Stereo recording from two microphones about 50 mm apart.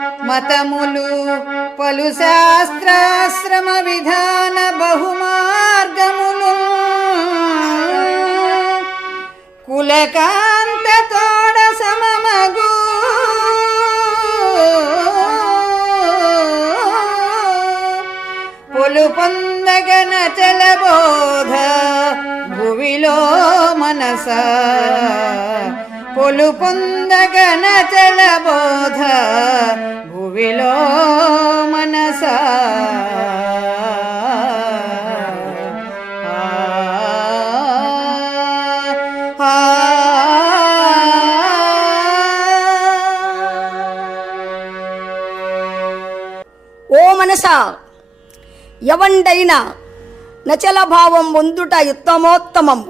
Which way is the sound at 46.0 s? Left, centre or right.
Left.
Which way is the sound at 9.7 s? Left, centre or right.
Centre.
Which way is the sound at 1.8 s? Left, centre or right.
Centre.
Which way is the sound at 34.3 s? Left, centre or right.
Left.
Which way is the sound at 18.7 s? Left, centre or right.
Centre.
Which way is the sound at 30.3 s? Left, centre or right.
Centre.